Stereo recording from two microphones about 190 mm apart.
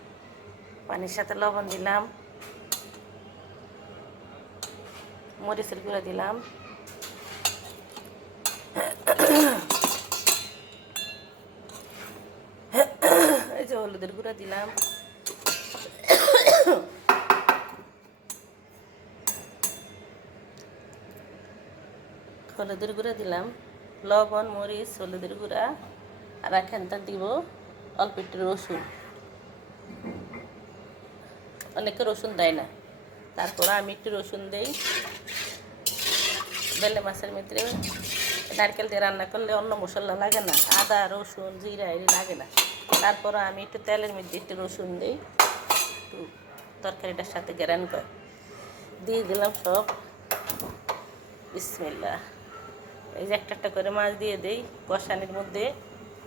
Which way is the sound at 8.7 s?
10° right (ahead or behind).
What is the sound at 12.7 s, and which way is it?
Throat clearing, 10° right (ahead or behind).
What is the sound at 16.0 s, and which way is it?
Cough, 45° right (ahead or behind).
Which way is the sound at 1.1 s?
15° right (ahead or behind).